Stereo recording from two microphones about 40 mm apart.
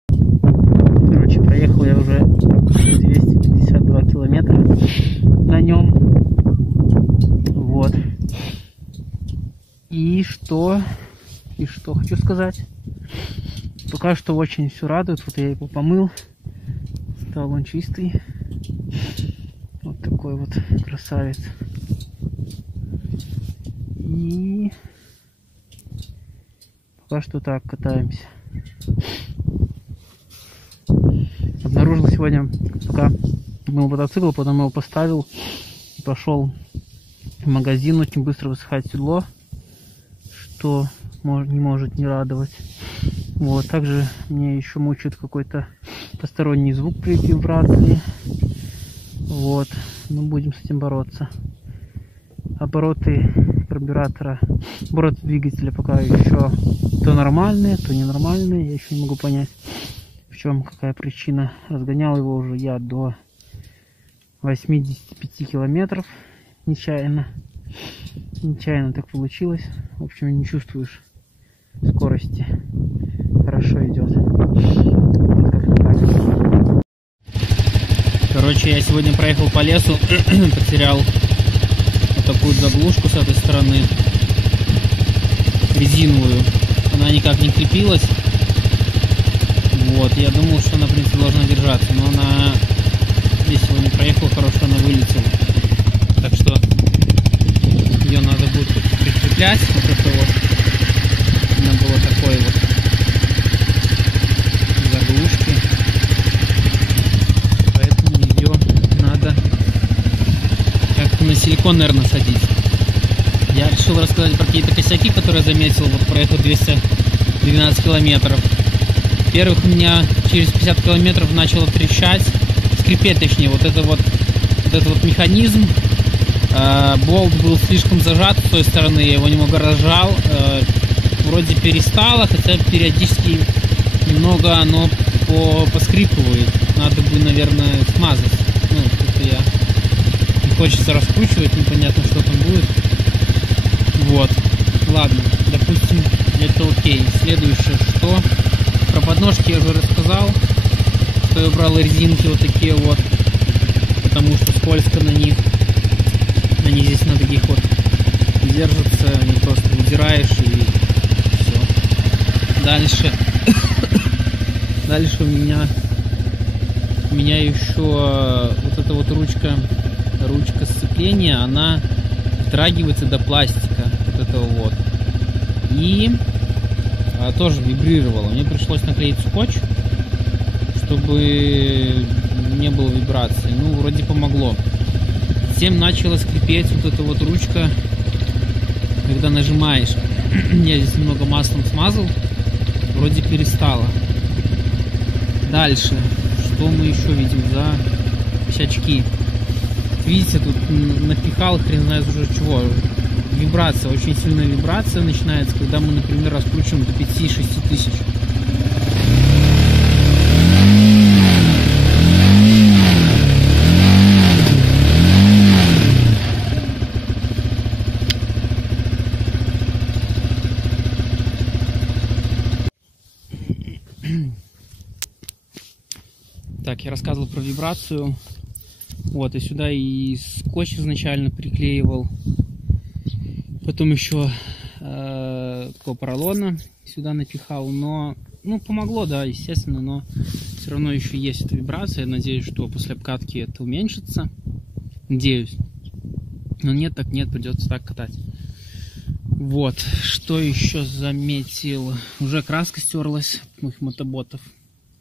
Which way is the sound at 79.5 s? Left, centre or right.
Left.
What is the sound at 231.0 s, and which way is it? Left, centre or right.
Speech, centre.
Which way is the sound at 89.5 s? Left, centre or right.
Centre.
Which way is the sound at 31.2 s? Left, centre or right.
Centre.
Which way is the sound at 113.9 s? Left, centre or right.
Left.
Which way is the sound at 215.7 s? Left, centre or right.
Centre.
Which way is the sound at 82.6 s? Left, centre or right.
Left.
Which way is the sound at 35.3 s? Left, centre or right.
Left.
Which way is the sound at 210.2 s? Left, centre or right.
Right.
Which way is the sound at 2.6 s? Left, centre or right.
Left.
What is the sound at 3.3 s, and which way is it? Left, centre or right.
Vehicle, left.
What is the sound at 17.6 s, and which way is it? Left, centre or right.
Speech, left.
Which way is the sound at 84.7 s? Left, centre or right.
Right.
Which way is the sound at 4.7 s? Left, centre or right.
Left.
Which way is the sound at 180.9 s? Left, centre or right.
Left.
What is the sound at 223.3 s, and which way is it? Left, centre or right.
Goat, centre.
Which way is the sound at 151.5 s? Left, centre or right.
Left.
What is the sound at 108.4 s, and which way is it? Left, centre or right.
Vehicle, left.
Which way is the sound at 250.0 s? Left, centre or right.
Centre.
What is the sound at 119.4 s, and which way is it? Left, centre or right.
Speech, centre.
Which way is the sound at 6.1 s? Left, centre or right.
Centre.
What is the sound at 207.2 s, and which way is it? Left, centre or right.
Speech, left.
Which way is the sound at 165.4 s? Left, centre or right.
Centre.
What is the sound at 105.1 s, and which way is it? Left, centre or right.
Vehicle, left.